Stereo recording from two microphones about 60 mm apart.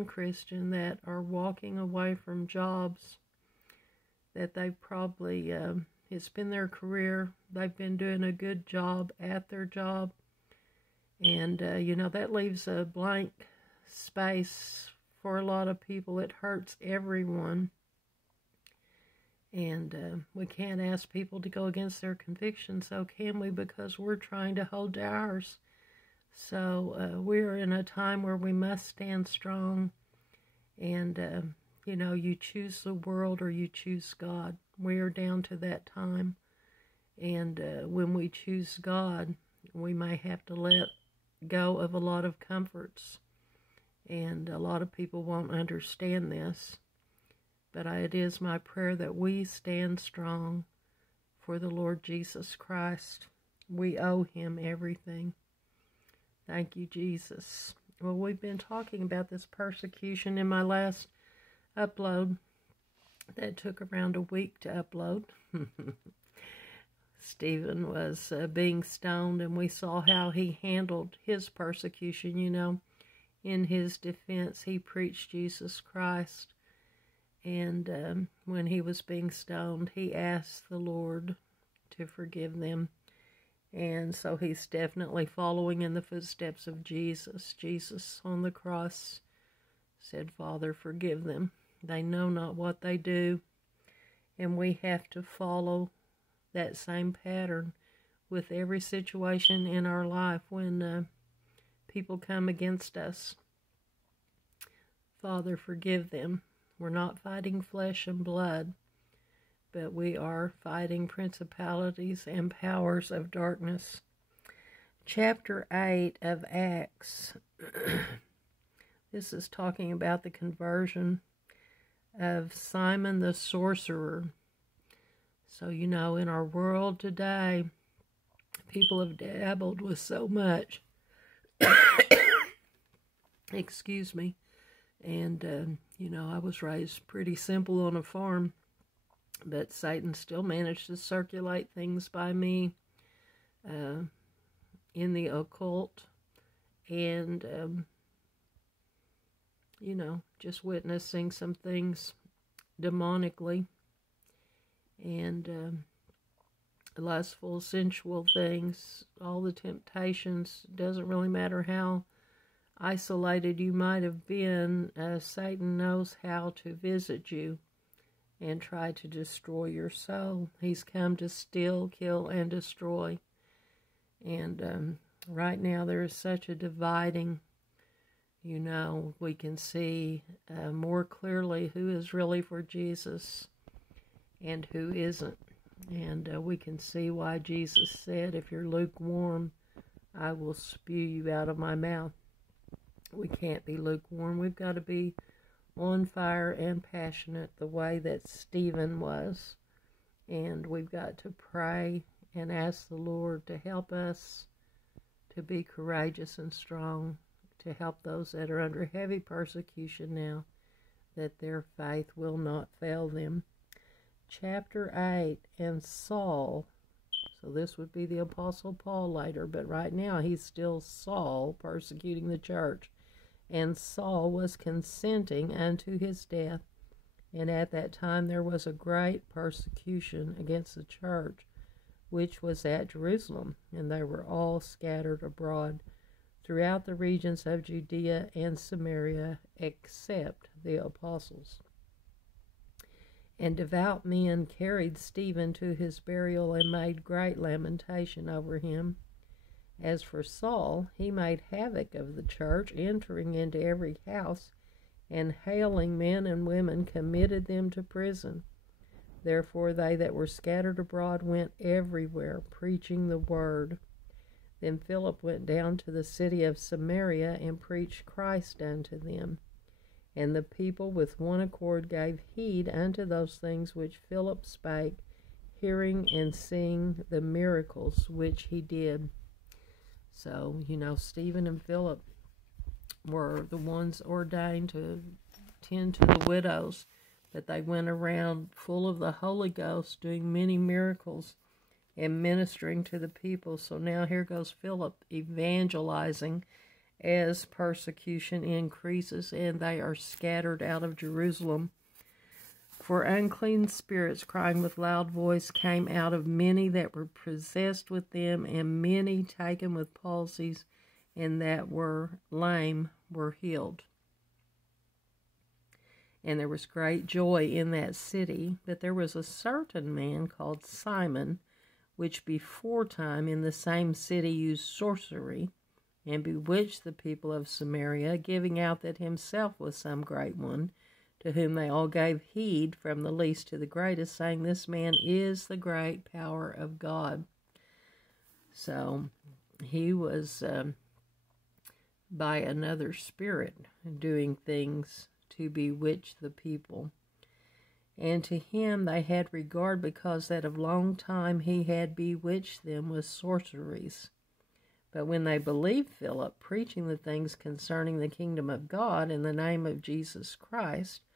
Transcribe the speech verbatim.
Christian that are walking away from jobs that they probably, um, it's been their career, they've been doing a good job at their job, and, uh, you know, that leaves a blank space for a lot of people. It hurts everyone, and uh, we can't ask people to go against their convictions, so can we? Because we're trying to hold to ours. So uh, we're in a time where we must stand strong, and, uh, you know, you choose the world or you choose God. We are down to that time, and uh, when we choose God, we may have to let go of a lot of comforts, and a lot of people won't understand this, but I, it is my prayer that we stand strong for the Lord Jesus Christ. We owe him everything. Thank you, Jesus. Well, we've been talking about this persecution in my last upload that took around a week to upload. Stephen was uh, being stoned, and we saw how he handled his persecution. You know, in his defense, he preached Jesus Christ, and um, when he was being stoned, he asked the Lord to forgive them. And so he's definitely following in the footsteps of Jesus. Jesus on the cross said, Father, forgive them. They know not what they do. And we have to follow that same pattern with every situation in our life when uh, people come against us. Father, forgive them. We're not fighting flesh and blood, but we are fighting principalities and powers of darkness. Chapter eight of Acts. This is talking about the conversion of Simon the sorcerer. So, you know, in our world today, people have dabbled with so much. Excuse me. And, uh, you know, I was raised pretty simple on a farm, but Satan still managed to circulate things by me uh, in the occult, and, um, you know, just witnessing some things demonically, and um, lustful, sensual things, all the temptations. Doesn't really matter how isolated you might have been, uh, Satan knows how to visit you and try to destroy your soul. He's come to steal, kill, and destroy. And um, right now there is such a dividing. You know, we can see uh, more clearly who is really for Jesus and who isn't. And uh, we can see why Jesus said, if you're lukewarm, I will spew you out of my mouth. We can't be lukewarm. We've got to be on fire and passionate the way that Stephen was. And we've got to pray and ask the Lord to help us to be courageous and strong, to help those that are under heavy persecution now, that their faith will not fail them. Chapter eight, and Saul, so this would be the Apostle Paul later, but right now he's still Saul, persecuting the church. And Saul was consenting unto his death, and at that time there was a great persecution against the church, which was at Jerusalem, and they were all scattered abroad throughout the regions of Judea and Samaria, except the apostles. And devout men carried Stephen to his burial and made great lamentation over him. As for Saul, he made havoc of the church, entering into every house, and hailing men and women, committed them to prison. Therefore they that were scattered abroad went everywhere, preaching the word. Then Philip went down to the city of Samaria, and preached Christ unto them. And the people with one accord gave heed unto those things which Philip spake, hearing and seeing the miracles which he did. So, you know, Stephen and Philip were the ones ordained to tend to the widows, but they went around full of the Holy Ghost, doing many miracles and ministering to the people. So now here goes Philip evangelizing as persecution increases, and they are scattered out of Jerusalem. For unclean spirits, crying with loud voice, came out of many that were possessed with them, and many taken with palsies, and that were lame were healed. And there was great joy in that city. But there was a certain man called Simon, which beforetime in the same city used sorcery, and bewitched the people of Samaria, giving out that himself was some great one, to whom they all gave heed, from the least to the greatest, saying, This man is the great power of God. So he was, um, by another spirit, doing things to bewitch the people. And to him they had regard, because that of long time he had bewitched them with sorceries. But when they believed Philip, preaching the things concerning the kingdom of God in the name of Jesus Christ,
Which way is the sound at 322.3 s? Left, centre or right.
Centre.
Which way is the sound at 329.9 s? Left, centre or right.
Centre.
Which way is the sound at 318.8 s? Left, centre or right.
Centre.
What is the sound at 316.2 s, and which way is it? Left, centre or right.
Speech, centre.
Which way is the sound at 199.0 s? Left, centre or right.
Left.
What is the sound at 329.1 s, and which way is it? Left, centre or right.
Speech, centre.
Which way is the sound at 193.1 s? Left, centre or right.
Left.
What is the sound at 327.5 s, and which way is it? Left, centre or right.
Speech, centre.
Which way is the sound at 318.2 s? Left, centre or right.
Centre.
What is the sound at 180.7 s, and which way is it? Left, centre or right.
Speech, centre.